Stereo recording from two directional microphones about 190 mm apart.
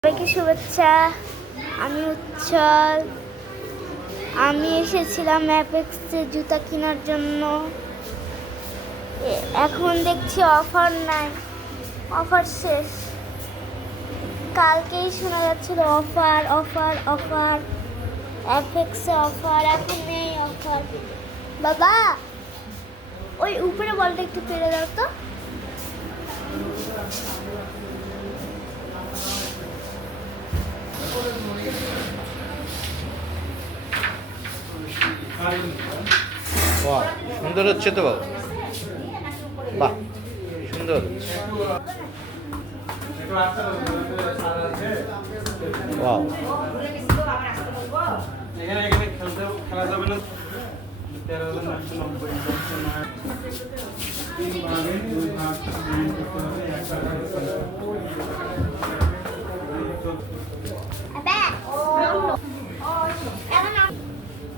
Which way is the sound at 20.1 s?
30° left (ahead or behind).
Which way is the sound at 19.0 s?
30° left (ahead or behind).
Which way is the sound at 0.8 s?
5° right (ahead or behind).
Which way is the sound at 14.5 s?
15° left (ahead or behind).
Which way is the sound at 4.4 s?
5° right (ahead or behind).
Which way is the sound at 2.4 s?
5° right (ahead or behind).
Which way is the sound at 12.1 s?
15° left (ahead or behind).